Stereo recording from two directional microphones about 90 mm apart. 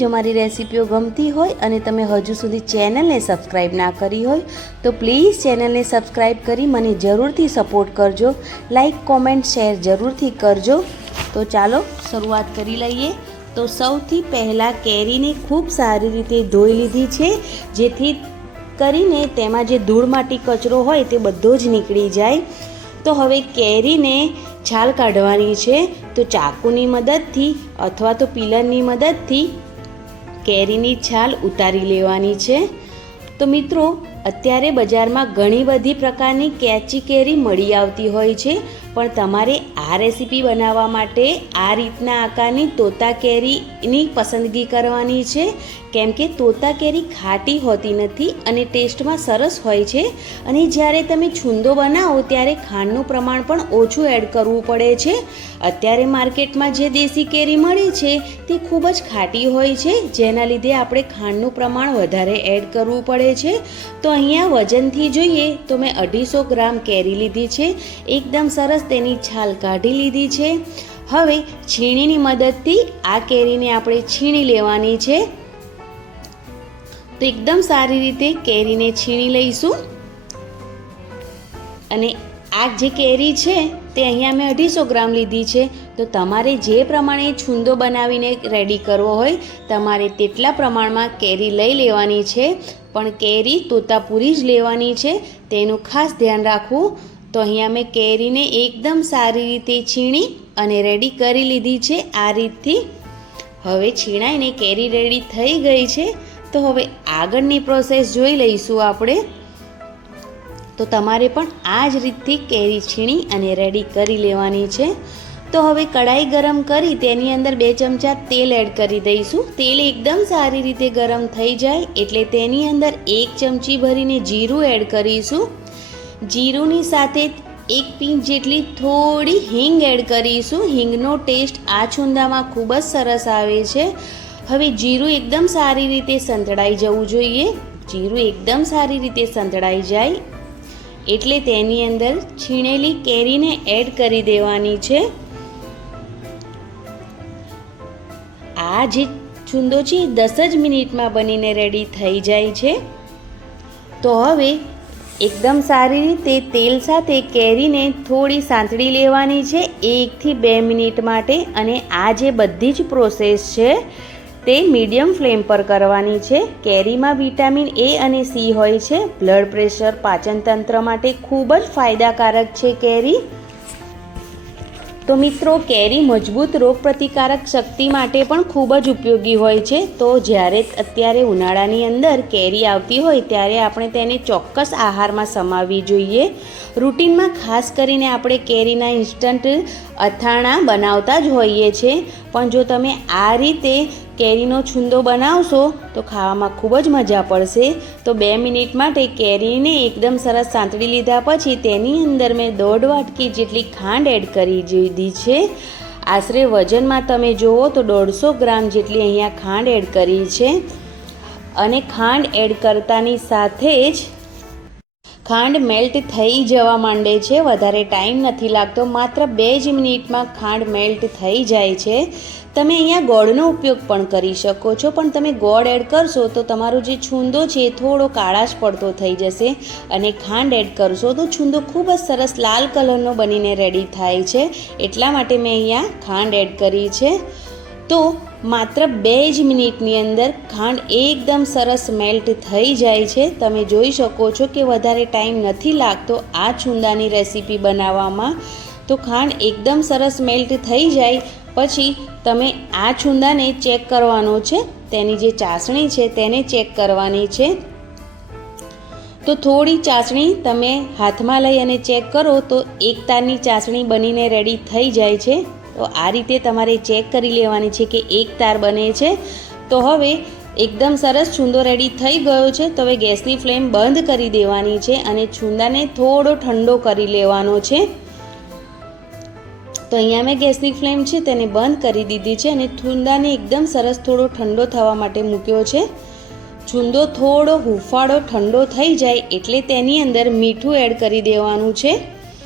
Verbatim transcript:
જો મારી રેસિપીઓ ગમતી હોય અને તમે હજુ સુધી ચેનલને સબસ્ક્રાઈબ ના કરી હોય તો પ્લીઝ ચેનલને સબસ્ક્રાઈબ કરી મને જરૂરથી સપોર્ટ કરજો. લાઈક, કોમેન્ટ, શેર જરૂરથી કરજો. તો ચાલો શરૂઆત કરી લઈએ. તો સૌથી પહેલાં કેરીને ખૂબ સારી રીતે ધોઈ લીધી છે, જેથી કરીને તેમાં જે ધૂળ માટી કચરો હોય તે બધો જ નીકળી જાય. તો હવે કેરીને છાલ કાઢવાની છે. તો ચાકુની મદદથી અથવા તો પીલરની મદદથી કેરીની છાલ ઉતારી લેવાની છે. તો મિત્રો, અત્યારે બજારમાં ઘણી બધી પ્રકારની કેચી કેરી મળી આવતી હોય છે, પણ તમારે આ રેસીપી બનાવવા માટે આ રીતના આકારની તોતા કેરીની પસંદગી કરવાની છે, કેમ કે તોતા કેરી ખાટી હોતી નથી અને ટેસ્ટમાં સરસ હોય છે. અને જ્યારે તમે છુંદો બનાવો ત્યારે ખાંડનું પ્રમાણ પણ ઓછું એડ કરવું પડે છે. અત્યારે માર્કેટમાં જે દેશી કેરી મળી છે તે ખૂબ જ ખાટી હોય છે, જેના લીધે આપણે ખાંડનું પ્રમાણ વધારે એડ કરવું પડે છે. તો અહીંયા વજનથી જોઈએ તો મેં અઢીસો ગ્રામ કેરી લીધી છે. એકદમ સરસ તેની છાલ કાઢી લીધી છે. હવે છીણીની મદદથી આ કેરીને આપણે છીણી લેવાની છે. તો એકદમ સારી રીતે કેરીને છીણી લઈશું. અને આ જે કેરી છે તે અહીંયા મેં અઢીસો ગ્રામ લીધી છે. તો તમારે જે પ્રમાણે છુંદો બનાવીને રેડી કરવો હોય તમારે તેટલા પ્રમાણમાં કેરી લઈ લેવાની છે, પણ કેરી તોતાપુરી જ લેવાની છે, તેનું ખાસ ધ્યાન રાખવું. તો અહીંયા મેં કેરીને એકદમ સારી રીતે છીણી અને રેડી કરી લીધી છે આ રીતથી. હવે છીણાઈને કેરી રેડી થઈ ગઈ છે. તો હવે આગળની પ્રોસેસ જોઈ લઈશું આપણે. તો તમારે પણ આ જ રીતથી કેરી છીણી અને રેડી કરી લેવાની છે. તો હવે કઢાઈ ગરમ કરી તેની અંદર બે ચમચા તેલ એડ કરી દઈશું. તેલ એકદમ સારી રીતે ગરમ થઈ જાય એટલે તેની અંદર એક ચમચી ભરીને જીરું એડ કરીશું. જીરુંની સાથે એક પિંચ જેટલી થોડી હિંગ એડ કરીશું. હિંગનો ટેસ્ટ આ છુંદામાં ખૂબ જ સરસ આવે છે. હવે જીરું એકદમ સારી રીતે સંતળાઈ જવું જોઈએ. જીરું એકદમ સારી રીતે સંતળાઈ જાય એટલે તેની અંદર છીણેલી કેરીને એડ કરી દેવાની છે. આ જે છુંદો છે દસ જ મિનિટમાં બનીને રેડી થઈ જાય છે. તો હવે એકદમ સારી રીતે તેલ સાથે કેરીને થોડી સાંતળી લેવાની છે એકથી બે મિનિટ માટે. અને આ જે બધી જ પ્રોસેસ છે તે મીડિયમ ફ્લેમ પર કરવાની છે. કેરીમાં વિટામિન એ અને સી હોય છે. બ્લડ પ્રેશર, પાચન તંત્ર માટે ખૂબ જ ફાયદાકારક છે કેરી. તો મિત્રો, કેરી મજબૂત રોગપ્રતિકારક શક્તિ માટે પણ ખૂબ જ ઉપયોગી હોય છે. તો જ્યારે અત્યારે ઉનાળાની અંદર કેરી આવતી હોય ત્યારે આપણે તેને ચોક્કસ આહારમાં સમાવવી જોઈએ. રૂટીનમાં ખાસ કરીને આપણે કેરીના ઇન્સ્ટન્ટ અથાણા બનાવતા જ હોઈએ છીએ, પણ જો તમે આ રીતે કેરીનો છુંદો બનાવશો તો ખાવામાં ખૂબ જ મજા પડશે. તો બે મિનિટ માટે કેરીને એકદમ સરસ સાંતળી લીધા પછી તેની અંદર મેં દોઢ વાટકી જેટલી ખાંડ એડ કરી દીધી છે. આશરે વજનમાં તમે જુઓ તો દોઢસો ગ્રામ જેટલી અહીંયા ખાંડ એડ કરી છે. અને ખાંડ એડ કરતાની સાથે જ ખાંડ મેલ્ટ થઈ જવા માંડે છે. વધારે ટાઈમ નથી લાગતો, માત્ર બે જ મિનિટમાં ખાંડ મેલ્ટ થઈ જાય છે. તમે અહીંયા ગોળનો ઉપયોગ પણ કરી શકો છો, પણ તમે ગોળ એડ કરશો તો તમારો જે છુંદો છે થોડો કાળાશ પડતો થઈ જશે. અને ખાંડ એડ કરશો તો છુંદો ખૂબ જ સરસ લાલ કલરનો બનીને રેડી થાય છે. એટલા માટે મેં અહીંયા ખાંડ એડ કરી છે. તો માત્ર બે જ મિનિટની અંદર ખાંડ એકદમ સરસ મેલ્ટ થઈ જાય છે. તમે જોઈ શકો છો કે વધારે ટાઈમ નથી લાગતો આ છુંદાની રેસીપી બનાવવામાં. તો ખાંડ એકદમ સરસ મેલ્ટ થઈ જાય પછી તમે આ છુંદાને ચેક કરવાનો છે. તેની જે ચાસણી છે તેને ચેક કરવાની છે. તો થોડી ચાસણી તમે હાથમાં લઈ અને ચેક કરો તો એક તારની ચાસણી બનીને રેડી થઈ જાય છે. તો આ રીતે તમારે ચેક કરી લેવાની છે કે એક તાર બને છે. તો હવે એકદમ સરસ છુંદો રેડી થઈ ગયો છે. તો હવે ગેસની ફ્લેમ બંધ કરી દેવાની છે અને છુંદાને થોડો ઠંડો કરી લેવાનો છે. તો અહીંયા મેં ગેસની ફ્લેમ છે તેને બંધ કરી દીધી છે અને છુંદાને એકદમ સરસ થોડો ઠંડો થવા માટે મૂક્યો છે. છુંદો થોડો હુંફાળો ઠંડો થઈ જાય એટલે તેની અંદર મીઠું એડ કરી દેવાનું છે.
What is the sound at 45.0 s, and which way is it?
A woman's voice, 45° right (ahead or behind).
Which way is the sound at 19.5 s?
20° right (ahead or behind).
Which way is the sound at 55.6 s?
75° right (ahead or behind).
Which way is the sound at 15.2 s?
20° right (ahead or behind).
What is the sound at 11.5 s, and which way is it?
A woman's voice, 35° right (ahead or behind).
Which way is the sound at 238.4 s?
50° right (ahead or behind).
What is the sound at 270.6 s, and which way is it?
A woman's voice, 40° right (ahead or behind).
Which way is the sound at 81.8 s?
85° right.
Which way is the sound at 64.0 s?
70° right (ahead or behind).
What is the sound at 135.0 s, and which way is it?
A woman's voice, 45° right (ahead or behind).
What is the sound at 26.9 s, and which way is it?
A woman's voice, 40° right (ahead or behind).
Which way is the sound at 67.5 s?
55° right (ahead or behind).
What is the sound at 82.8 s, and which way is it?
A woman's voice, 55° right (ahead or behind).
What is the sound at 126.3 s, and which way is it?
A woman's voice, 55° right (ahead or behind).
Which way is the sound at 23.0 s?
35° right (ahead or behind).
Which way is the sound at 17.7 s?
30° right (ahead or behind).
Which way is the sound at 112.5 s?
45° right (ahead or behind).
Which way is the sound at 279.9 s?
40° right (ahead or behind).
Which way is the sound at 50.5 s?
50° right (ahead or behind).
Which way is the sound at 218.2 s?
45° right (ahead or behind).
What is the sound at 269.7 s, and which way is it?
Speech, 40° right (ahead or behind).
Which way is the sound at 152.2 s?
90° right.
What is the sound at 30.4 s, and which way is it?
A woman's voice, 50° right (ahead or behind).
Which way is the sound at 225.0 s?
40° right (ahead or behind).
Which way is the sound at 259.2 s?
45° right (ahead or behind).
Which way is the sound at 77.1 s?
55° right (ahead or behind).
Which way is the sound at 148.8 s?
90° right.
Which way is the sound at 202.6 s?
30° right (ahead or behind).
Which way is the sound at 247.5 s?
50° right (ahead or behind).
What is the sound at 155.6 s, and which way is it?
A woman's voice, 25° right (ahead or behind).